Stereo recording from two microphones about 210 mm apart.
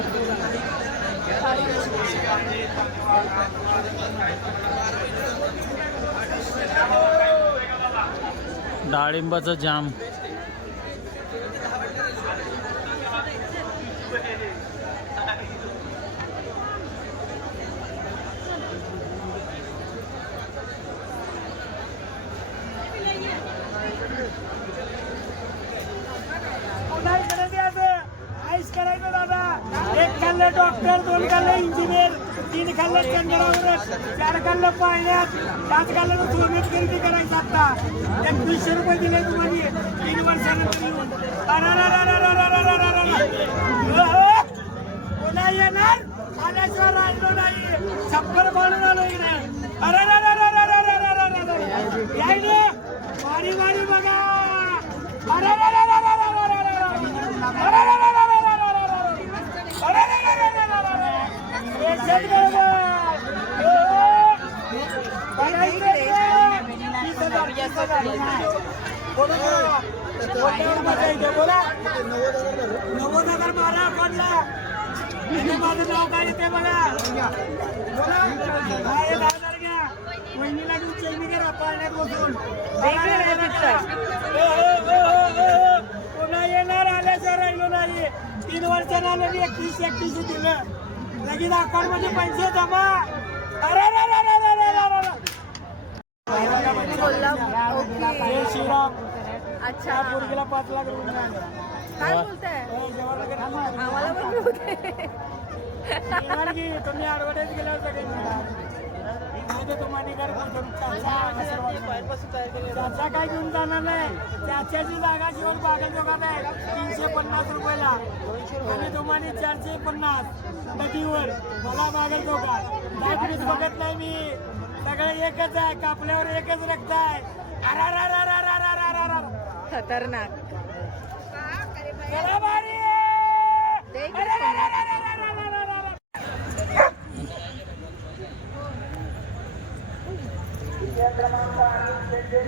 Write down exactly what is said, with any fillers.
डाळिंबाचं जाम ice करायचं दादा. एक खाल्लं डॉक्टर, दोन खाल्लं इंजिनियर, तीन खाल्लं चंद्रावर, चार खाल्लं पाण्यात, पाच खाल्लं सोन्यात खरेदी करायचं. आता एकवीसशे रुपये दिले तुम्हाला तीन वर्षानंतर येऊन. कोणा येणार आल्याशिवाय राहिलो नाही. छप्पर बाळून आलो इकडे. अरे मारी मारी बघा. नव्वद हजार बारा पडला. माझं नाव काय येते बघा. बोला दहा हजार घ्या. वहिनीला घेऊन चैनी करा पाण्यात बसून. पुन्हा येणार आल्याचं राहिलो नाही. तीन वर्षानं आलं मी एकवीस एकवीस दिलं. लगेच अकाउंट मध्ये पैसे जमा. अरे श्रीराम अच्छा पोरगीला पाच लाख रुपये काय बोलताय. आम्हाला पण होते तुम्ही ऍडव्हर्टाईज केल्यावर सगळे तुम्हाला चाचा काय घेऊन जाणार नाही. चाच्याची जागा शिवून बागेल दोघात आहे तीनशे पन्नास रुपयाला आणि तुम्हाला चारशे पन्नास नदीवर. मला बागेल दोघात लाईट बघत नाही मी. सगळं एकच आहे. कापल्यावर एकच रक्त आहे. खतरनाक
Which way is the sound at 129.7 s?
10° left (ahead or behind).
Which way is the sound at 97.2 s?
15° left (ahead or behind).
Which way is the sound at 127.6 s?
25° left (ahead or behind).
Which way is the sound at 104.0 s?
10° left (ahead or behind).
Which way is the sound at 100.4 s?
25° left (ahead or behind).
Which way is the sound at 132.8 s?
25° left (ahead or behind).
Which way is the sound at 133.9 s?
40° left (ahead or behind).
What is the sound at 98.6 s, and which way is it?
Speech, 25° left (ahead or behind).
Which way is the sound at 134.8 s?
25° left (ahead or behind).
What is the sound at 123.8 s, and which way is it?
Speech, 25° left (ahead or behind).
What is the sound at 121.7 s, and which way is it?
Speech, 25° left (ahead or behind).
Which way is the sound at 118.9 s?
25° left (ahead or behind).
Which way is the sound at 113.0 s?
25° left (ahead or behind).